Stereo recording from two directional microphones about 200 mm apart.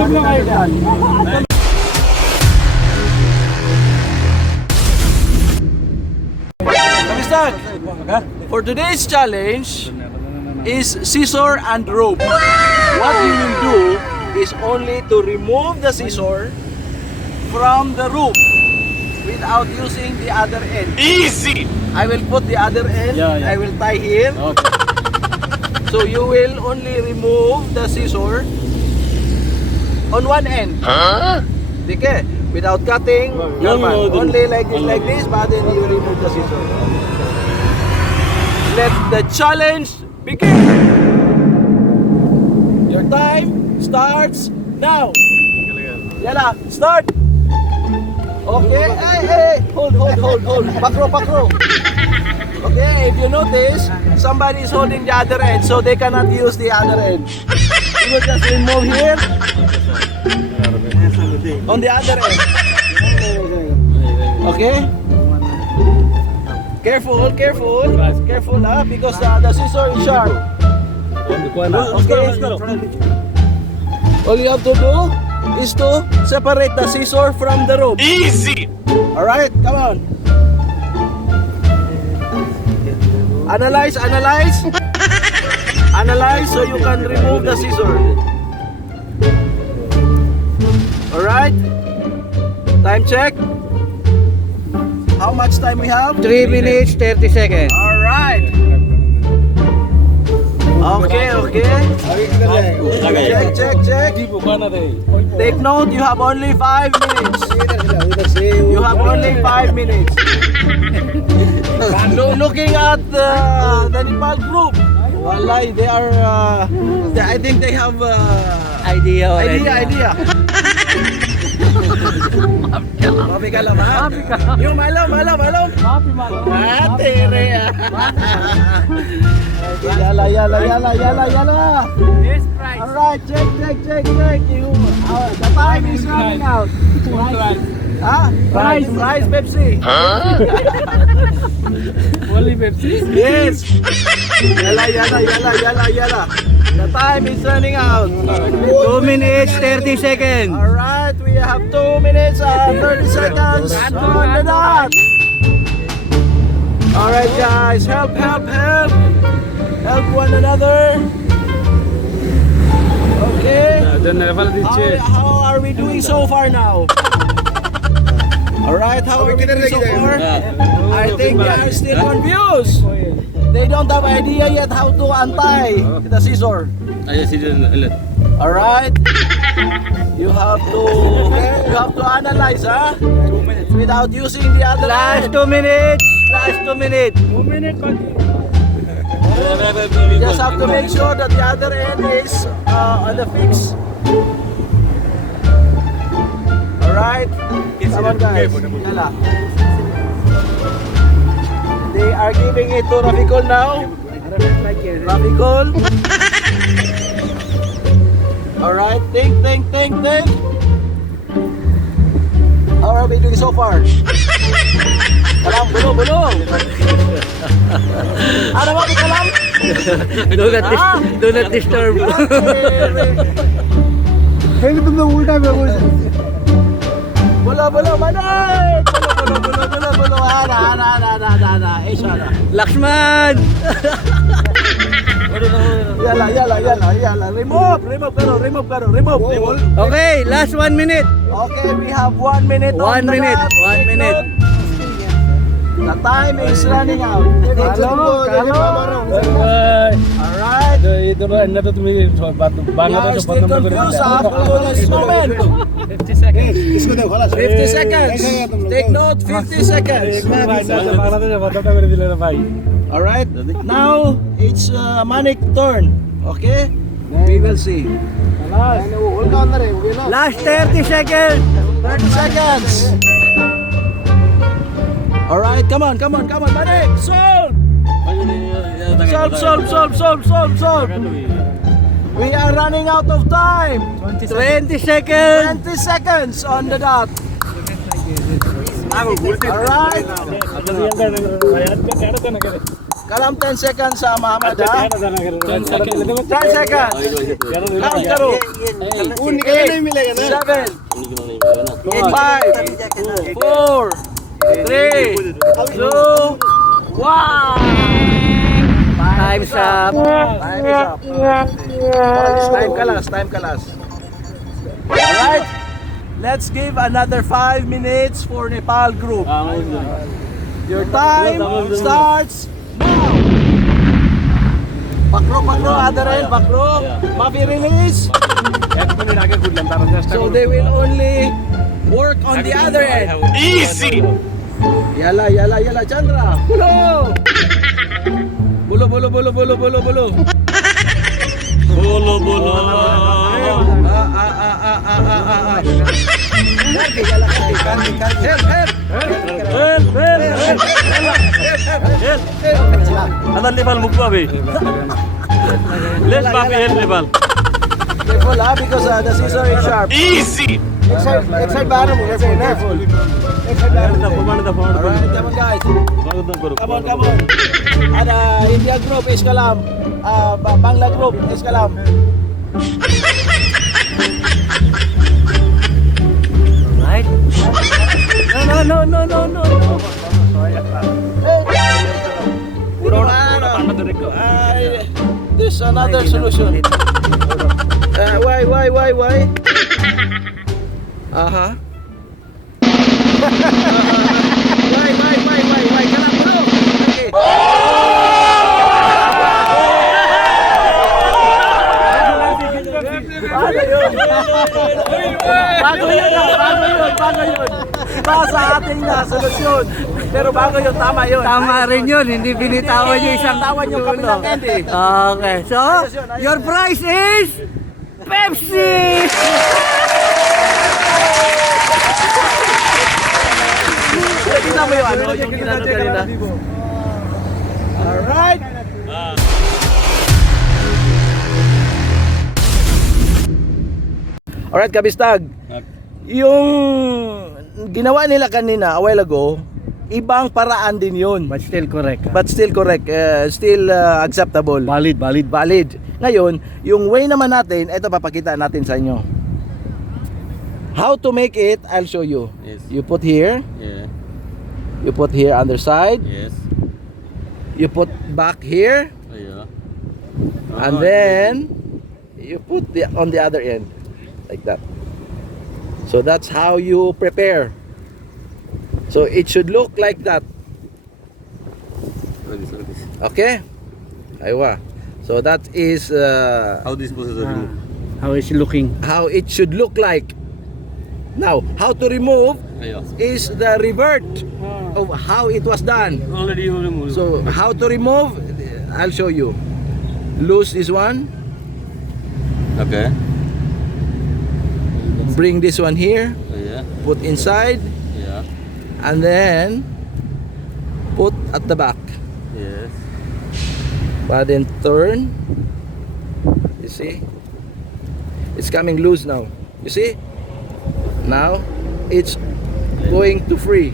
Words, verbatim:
Kamistag, for today's challenge is scissor and rope. What you will do is only to remove the scissor from the rope without using the other end. Easy! I will put the other end, yeah, yeah. I will tie here. Okay. So you will only remove the scissor on one end. Huh? Okay, without cutting, no, no, no, only like this, like this, but then you remove the scissor. Let the challenge begin! Your time starts now! Yala, start! Okay, hey, hey, hold, hold, hold, hold. Pakro, pakro. Okay, if you notice, somebody is holding the other end, so they cannot use the other end. You will just remove here. On the other end. Okay? Careful, careful. Careful, ah, because the, the scissor is sharp. Okay. All you have to do is to separate the scissor from the rope. Easy! Alright, come on. Analyze, analyze. Analyze so you can remove the scissor. Alright. Time check. How much time we have? three minutes, thirty seconds. Alright. Okay, okay. Check, check, check. Take note, you have only five minutes. You have only five minutes. So looking at uh, the Nepal group, wallahi, they are, uh, they, I think they have uh, idea already. Idea, idea. Mapi ka lang, ha? Yung malaw, malaw, malaw. Mapi, malaw. Ah, tere, ah. Yala, yala, yala, yala, yala. Yes, price. Alright, check, check, check, check. You, uh, the time is running out. Ah, price, price, Pepsi. Huh? Only Pepsi? Yes. Yala, yala, yala, yala, yala. The time is running out. two minutes, thirty seconds. Alright, we have two minutes and thirty seconds on the dot. Alright guys, help, help, help. Help one another. Okay. How, how are we doing so far now? Alright, how are we doing so far? I think they are still confused. They don't have idea yet how to untie the scissor. Alright. You have to you have to analyze, huh? Two minutes. Without using the other Last hand. two minutes. Last two minutes. Two minutes. You just have to make sure that the other end is uh, on the fix. Alright. Come on guys. Yala. They are giving it to Rafikul now. Rafikul. Alright, think, think, think, think. How are we doing so far? Kalam, bulong, bulong. Ano ba, kalam? Do not, ah, do not disturb. Hey, तुमने उल्टा बेगुल से. बोलो, बोलो, मदद. बोलो, बोलो, बोलो, बोलो. Ah, na, na, na, na, na, na. Inshallah. Lakshman. Yala, yala, yala, yala. Remove, remove, karo, remove, karo, remove. Okay, last one minute. Okay, we have one minute. One minute, one minute. The time is running out. Hello, hello. Alright. We are still confused after this moment. fifty seconds. fifty seconds. Take note, fifty seconds. Alright. Now, it's uh, Manik's turn. Okay? We will see. Last thirty seconds. thirty seconds. Alright, come on, come on. Kawan, balik! Sol! Sol, sol, sol, sol, sol, sol! We are running out of time! twenty seconds! twenty seconds on the dot! Alright! Kalam ten seconds sa Muhammad ha? ten seconds! ten seconds! Count karo! eight, seven, five, four, three, two, one! Time's up! Time is up! Time kalas, time kalas. Alright, let's give another five minutes for Nepal group. Your time starts now! Pakro, pakro, other end, pakro. Mafi release. So they will only work on the other end. Easy! Yala, yala, yala, Chandra. Bulo! Bulo, bulo, bulo, bulo, bulo, bulo. Bulo, bulo. Ah, ah, ah, ah, ah, ah, ah. Help, help. Help, help, help. Help. Ada Nepal mukba bhai. Let's Papi help Nepal. Careful ah, because uh, the scissor is sharp. Easy. Exert, exert baru mo kasi na. Exert baru na. Alright, come on guys. Come on, come on. Ada India group is kalam. Ah, uh, Bangla group is kalam. Alright. No, no, no, no, no, no. Hey. There's another solution. Uh, why, why, why, why? Uh-huh. Why, why, why, why, why? Kalam bro. Okay. Bago yun, bago yun, bago yun. Iba sa ating na solusyon. Pero bago yun, tama yun. Tama rin yun, hindi binitawan yung isang tawan yung kabilang end eh. Okay, so your prize is Pepsi! Kita mo yun, ano yung ginano kanina? Alright! Alright, Kabistag. Yung ginawa nila kanina a while ago, ibang paraan din yun. But still correct. Huh? But still correct. Uh, still uh, acceptable. Valid, valid. Valid. Ngayon, yung way naman natin, ito papakita natin sa inyo. How to make it, I'll show you. Yes. You put here. Yeah. You put here underside. Yes. You put back here. Yeah. Oh, and then you put the on the other end. Like that. So that's how you prepare. So it should look like that. Okay? Aywa. So that is uh, how this process uh, how it's looking. How it should look like. Now, how to remove is the revert of how it was done. Already removed. So how to remove? I'll show you. Loose this one. Okay. Bring this one here. Yeah. Put inside. Yeah. And then put at the back. Yes. But then turn. You see? It's coming loose now. You see? Now it's going to free.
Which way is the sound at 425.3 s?
15° left (ahead or behind).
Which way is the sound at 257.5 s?
25° right (ahead or behind).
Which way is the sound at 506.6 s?
50° right (ahead or behind).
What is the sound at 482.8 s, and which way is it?
Speech, 55° right (ahead or behind).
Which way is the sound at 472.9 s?
50° right (ahead or behind).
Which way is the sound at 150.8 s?
15° left (ahead or behind).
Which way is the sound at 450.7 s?
30° right (ahead or behind).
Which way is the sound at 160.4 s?
30° left (ahead or behind).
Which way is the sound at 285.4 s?
15° left (ahead or behind).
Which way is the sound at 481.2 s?
40° right (ahead or behind).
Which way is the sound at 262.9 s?
35° right (ahead or behind).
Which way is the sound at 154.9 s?
Centre (ahead or behind).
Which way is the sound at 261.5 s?
20° right (ahead or behind).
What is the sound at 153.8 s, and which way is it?
Speech, 60° left (ahead or behind).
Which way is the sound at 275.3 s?
25° right (ahead or behind).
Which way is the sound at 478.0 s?
Centre (ahead or behind).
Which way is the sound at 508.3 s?
50° right (ahead or behind).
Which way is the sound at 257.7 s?
50° right (ahead or behind).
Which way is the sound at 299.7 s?
45° left (ahead or behind).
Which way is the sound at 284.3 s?
5° left (ahead or behind).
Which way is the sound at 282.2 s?
20° left (ahead or behind).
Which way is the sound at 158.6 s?
10° left (ahead or behind).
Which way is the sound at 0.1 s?
30° left (ahead or behind).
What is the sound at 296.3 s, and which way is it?
Speech, 10° left (ahead or behind).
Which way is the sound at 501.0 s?
55° right (ahead or behind).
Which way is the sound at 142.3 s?
60° left (ahead or behind).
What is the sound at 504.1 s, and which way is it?
Speech, 45° right (ahead or behind).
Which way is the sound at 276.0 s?
55° right (ahead or behind).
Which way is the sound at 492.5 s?
Centre (ahead or behind).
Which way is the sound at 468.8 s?
40° right (ahead or behind).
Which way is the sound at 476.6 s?
15° left (ahead or behind).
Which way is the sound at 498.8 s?
60° right (ahead or behind).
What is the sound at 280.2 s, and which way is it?
Speech, 10° left (ahead or behind).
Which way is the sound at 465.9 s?
40° right (ahead or behind).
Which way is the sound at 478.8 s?
50° right (ahead or behind).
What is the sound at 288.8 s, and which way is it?
Speech, 5° left (ahead or behind).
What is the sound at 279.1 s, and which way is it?
Speech, centre (ahead or behind).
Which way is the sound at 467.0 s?
40° right (ahead or behind).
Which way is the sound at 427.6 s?
50° left (ahead or behind).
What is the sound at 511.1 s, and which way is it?
Speech, 55° right (ahead or behind).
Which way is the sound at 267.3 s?
25° right (ahead or behind).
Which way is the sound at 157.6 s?
10° right (ahead or behind).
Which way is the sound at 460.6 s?
45° right (ahead or behind).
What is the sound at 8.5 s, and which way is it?
Speech, centre (ahead or behind).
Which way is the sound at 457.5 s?
40° right (ahead or behind).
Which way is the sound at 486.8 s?
60° right (ahead or behind).